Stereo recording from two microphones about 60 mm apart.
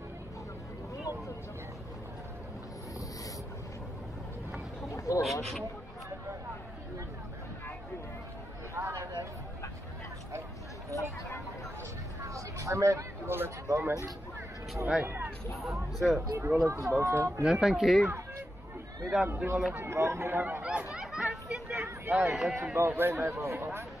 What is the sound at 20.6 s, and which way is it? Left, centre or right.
Chatter, centre.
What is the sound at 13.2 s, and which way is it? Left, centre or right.
Speech, right.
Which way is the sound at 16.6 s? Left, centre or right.
Right.